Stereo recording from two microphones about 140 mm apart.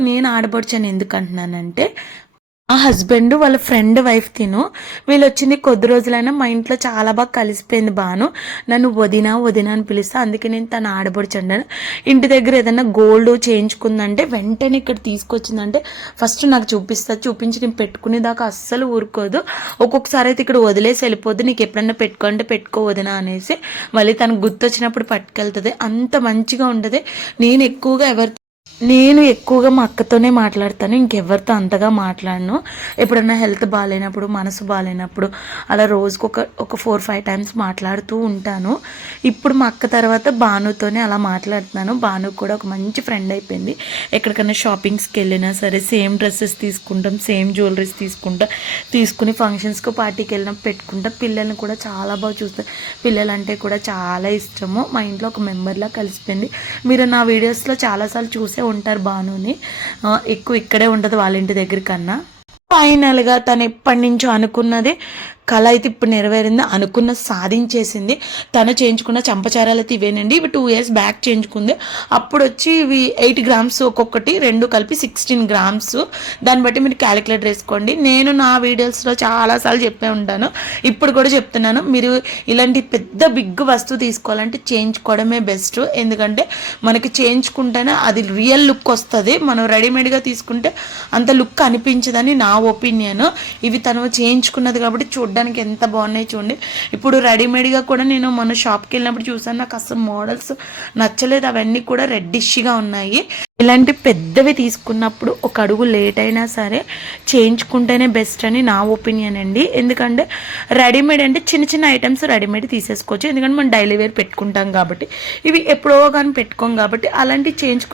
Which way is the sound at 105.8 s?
20° right (ahead or behind).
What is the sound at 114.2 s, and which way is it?
Speech, 30° right (ahead or behind).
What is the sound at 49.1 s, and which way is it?
Speech, 30° right (ahead or behind).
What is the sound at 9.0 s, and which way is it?
A woman's voice, 30° right (ahead or behind).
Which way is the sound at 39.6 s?
25° right (ahead or behind).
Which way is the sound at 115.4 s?
15° right (ahead or behind).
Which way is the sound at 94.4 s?
25° right (ahead or behind).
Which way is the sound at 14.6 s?
40° right (ahead or behind).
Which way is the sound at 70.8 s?
35° right (ahead or behind).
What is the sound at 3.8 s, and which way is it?
A woman's voice, 20° right (ahead or behind).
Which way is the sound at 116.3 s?
30° right (ahead or behind).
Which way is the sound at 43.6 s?
45° right (ahead or behind).